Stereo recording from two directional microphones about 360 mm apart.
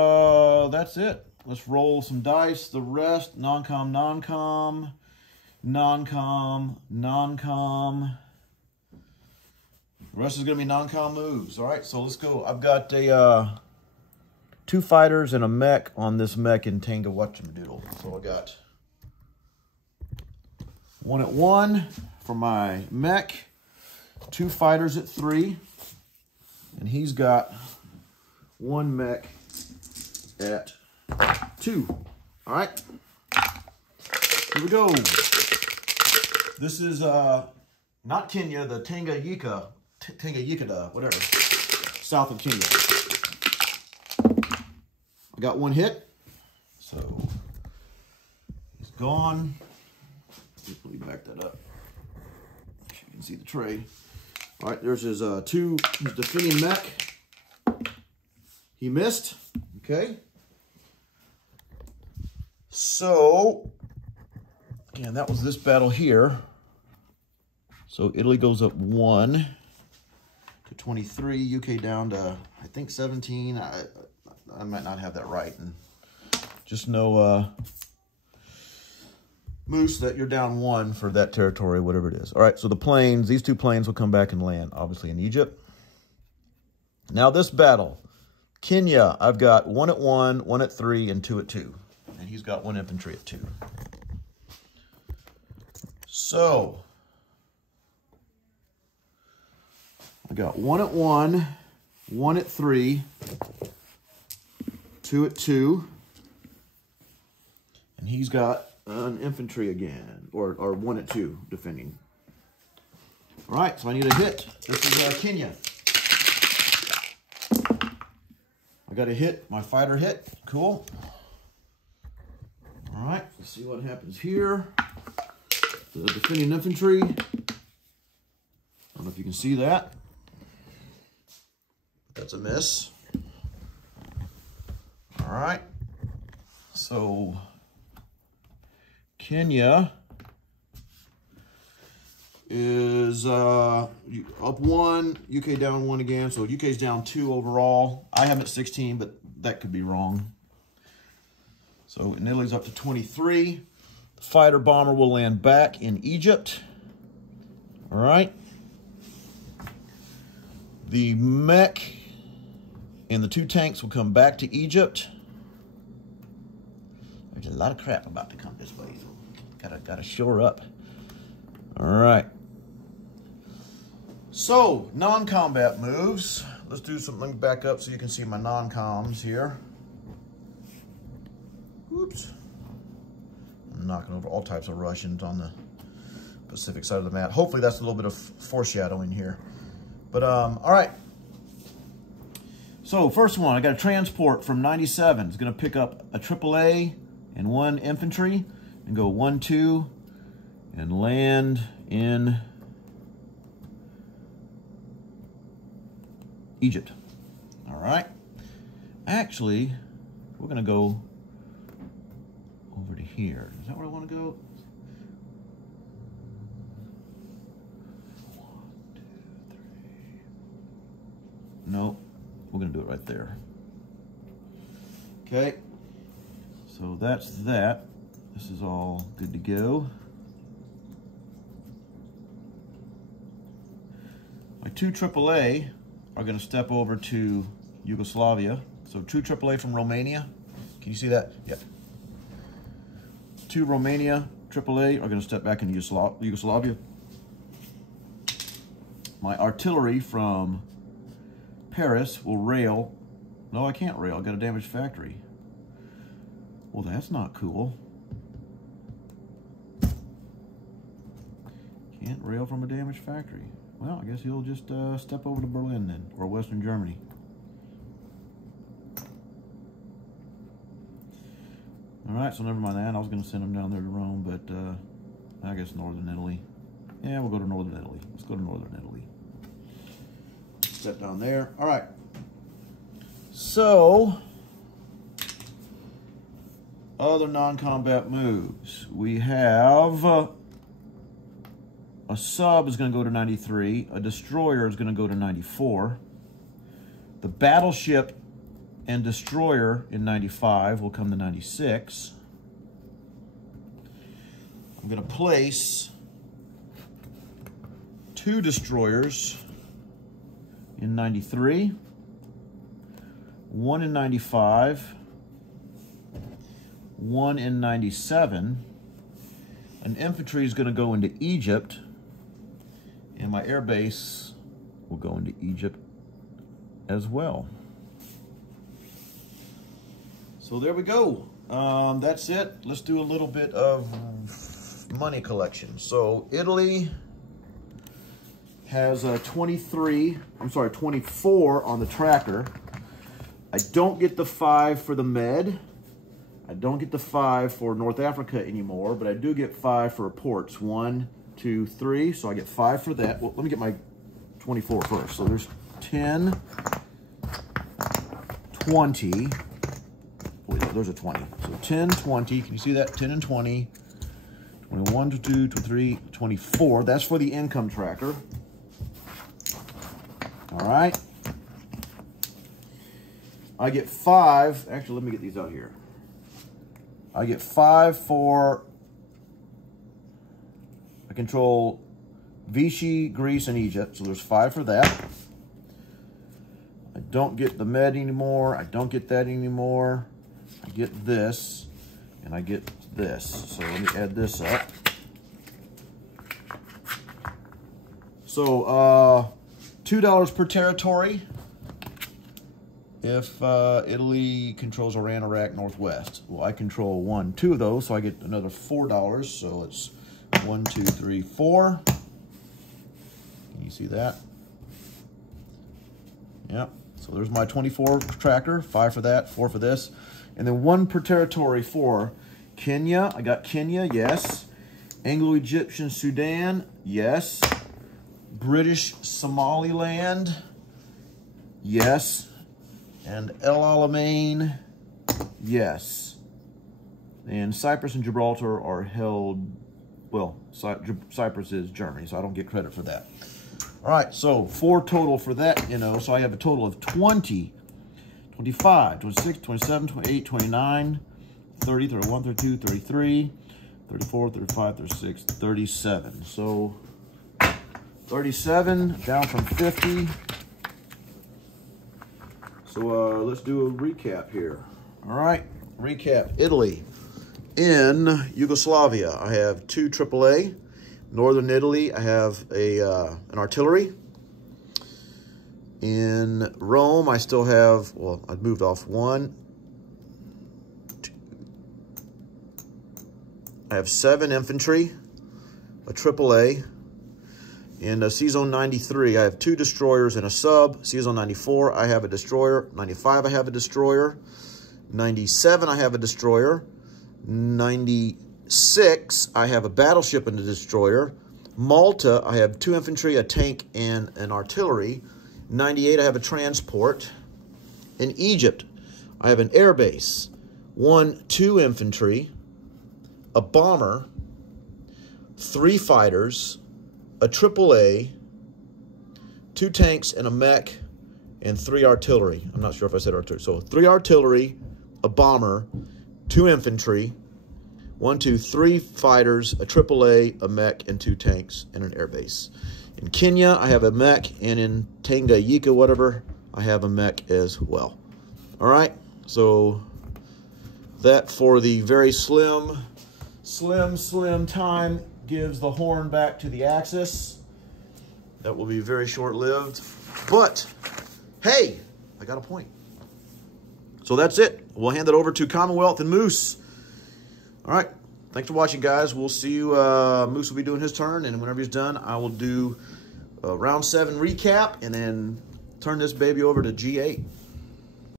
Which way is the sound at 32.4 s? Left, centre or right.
Centre.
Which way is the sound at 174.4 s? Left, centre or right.
Centre.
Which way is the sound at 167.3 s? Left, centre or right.
Centre.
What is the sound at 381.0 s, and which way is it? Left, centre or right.
Speech, centre.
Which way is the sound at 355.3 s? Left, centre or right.
Centre.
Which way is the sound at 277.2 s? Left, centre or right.
Centre.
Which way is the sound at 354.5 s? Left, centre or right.
Centre.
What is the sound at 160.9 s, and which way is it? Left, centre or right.
Speech, centre.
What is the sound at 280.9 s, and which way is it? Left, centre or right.
Speech, centre.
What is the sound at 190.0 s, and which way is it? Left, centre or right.
Speech, centre.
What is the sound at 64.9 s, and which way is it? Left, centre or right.
Speech, centre.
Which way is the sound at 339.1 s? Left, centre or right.
Centre.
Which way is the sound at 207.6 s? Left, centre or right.
Centre.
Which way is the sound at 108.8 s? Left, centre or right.
Centre.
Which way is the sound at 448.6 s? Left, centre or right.
Centre.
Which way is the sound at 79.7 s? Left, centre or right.
Centre.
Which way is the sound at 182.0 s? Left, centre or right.
Centre.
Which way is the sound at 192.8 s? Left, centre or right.
Centre.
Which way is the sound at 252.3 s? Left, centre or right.
Centre.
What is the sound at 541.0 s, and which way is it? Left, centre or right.
Speech, centre.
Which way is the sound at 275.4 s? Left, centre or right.
Centre.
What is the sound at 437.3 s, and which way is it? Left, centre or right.
Speech, centre.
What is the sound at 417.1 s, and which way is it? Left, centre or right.
Speech, centre.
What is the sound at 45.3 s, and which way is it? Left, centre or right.
Speech, centre.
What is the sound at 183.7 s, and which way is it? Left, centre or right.
Speech, centre.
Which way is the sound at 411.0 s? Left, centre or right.
Centre.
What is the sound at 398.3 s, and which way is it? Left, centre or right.
Speech, centre.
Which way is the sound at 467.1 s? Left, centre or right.
Centre.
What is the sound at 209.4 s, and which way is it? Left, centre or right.
Speech, left.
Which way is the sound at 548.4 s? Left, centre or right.
Centre.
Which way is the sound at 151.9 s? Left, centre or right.
Centre.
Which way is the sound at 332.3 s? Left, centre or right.
Centre.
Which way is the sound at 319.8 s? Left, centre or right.
Centre.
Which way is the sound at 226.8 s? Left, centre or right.
Centre.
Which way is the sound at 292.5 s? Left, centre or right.
Centre.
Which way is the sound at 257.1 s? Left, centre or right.
Centre.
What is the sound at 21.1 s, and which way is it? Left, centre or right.
Speech, centre.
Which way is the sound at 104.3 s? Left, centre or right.
Centre.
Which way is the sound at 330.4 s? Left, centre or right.
Centre.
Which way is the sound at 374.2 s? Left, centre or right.
Centre.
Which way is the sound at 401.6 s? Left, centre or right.
Centre.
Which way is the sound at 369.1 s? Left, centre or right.
Centre.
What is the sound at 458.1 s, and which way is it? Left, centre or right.
Speech, centre.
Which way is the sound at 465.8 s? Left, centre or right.
Centre.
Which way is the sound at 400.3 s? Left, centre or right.
Centre.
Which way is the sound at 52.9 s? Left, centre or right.
Centre.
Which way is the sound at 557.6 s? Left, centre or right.
Centre.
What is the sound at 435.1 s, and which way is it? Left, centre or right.
Speech, centre.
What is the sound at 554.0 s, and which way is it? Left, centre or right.
Speech, centre.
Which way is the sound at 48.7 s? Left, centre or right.
Centre.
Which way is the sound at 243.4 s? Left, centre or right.
Centre.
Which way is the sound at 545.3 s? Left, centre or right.
Centre.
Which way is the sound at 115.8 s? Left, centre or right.
Right.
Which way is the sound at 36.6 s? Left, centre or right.
Centre.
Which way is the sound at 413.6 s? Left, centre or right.
Centre.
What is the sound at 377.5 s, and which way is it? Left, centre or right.
Speech, centre.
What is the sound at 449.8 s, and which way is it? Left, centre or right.
Speech, centre.